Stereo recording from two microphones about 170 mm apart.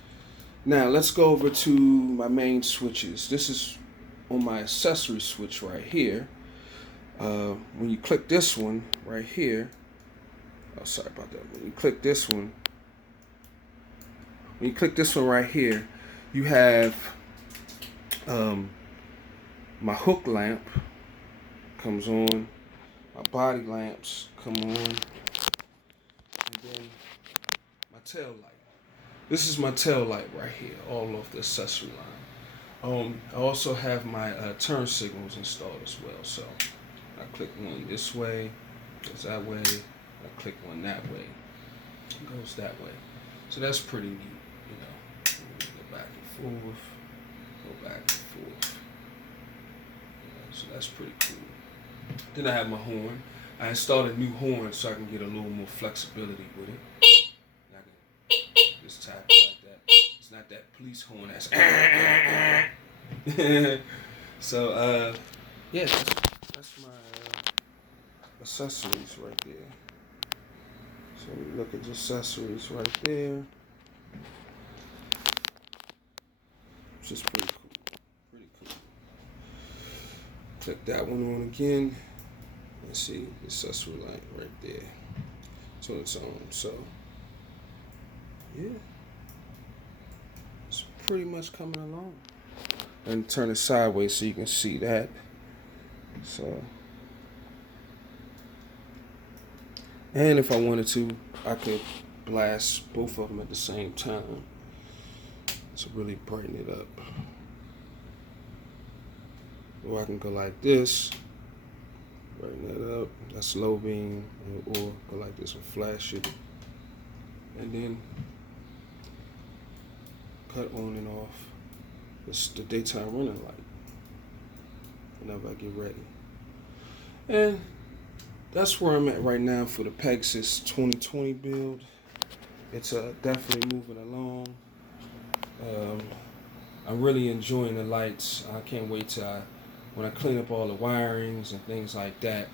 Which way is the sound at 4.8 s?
30° right (ahead or behind).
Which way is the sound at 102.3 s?
55° right (ahead or behind).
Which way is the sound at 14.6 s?
20° right (ahead or behind).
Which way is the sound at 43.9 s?
25° left (ahead or behind).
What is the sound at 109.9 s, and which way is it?
Speech, 50° right (ahead or behind).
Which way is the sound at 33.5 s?
15° left (ahead or behind).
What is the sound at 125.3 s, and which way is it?
Speech, 50° right (ahead or behind).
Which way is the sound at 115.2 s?
45° right (ahead or behind).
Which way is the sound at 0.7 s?
40° right (ahead or behind).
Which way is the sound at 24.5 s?
10° right (ahead or behind).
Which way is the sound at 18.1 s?
20° right (ahead or behind).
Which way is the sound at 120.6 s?
50° right (ahead or behind).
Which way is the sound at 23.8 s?
Centre (ahead or behind).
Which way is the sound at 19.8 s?
10° right (ahead or behind).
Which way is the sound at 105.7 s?
50° right (ahead or behind).